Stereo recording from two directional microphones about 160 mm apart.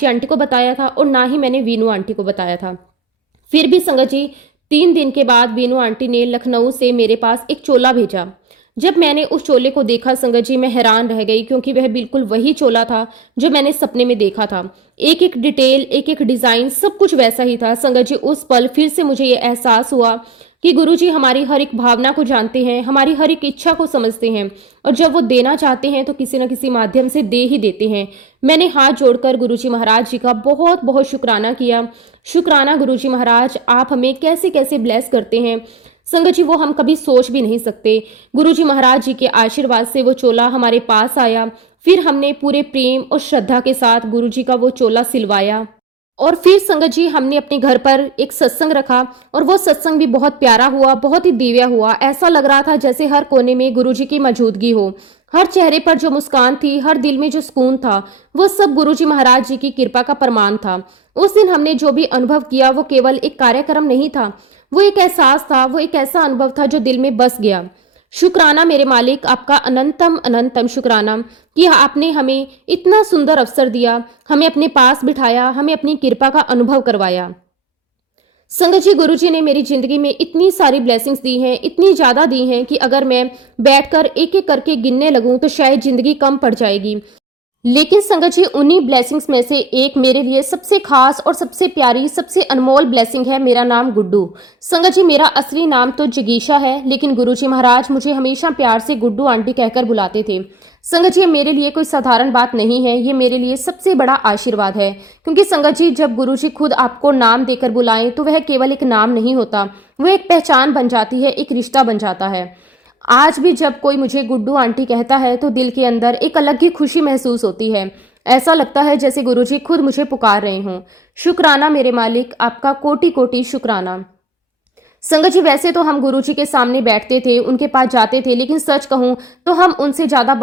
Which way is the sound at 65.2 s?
50° right (ahead or behind).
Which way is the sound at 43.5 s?
55° right (ahead or behind).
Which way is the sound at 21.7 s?
55° right (ahead or behind).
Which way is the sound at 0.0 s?
60° right (ahead or behind).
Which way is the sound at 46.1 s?
40° right (ahead or behind).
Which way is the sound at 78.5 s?
45° right (ahead or behind).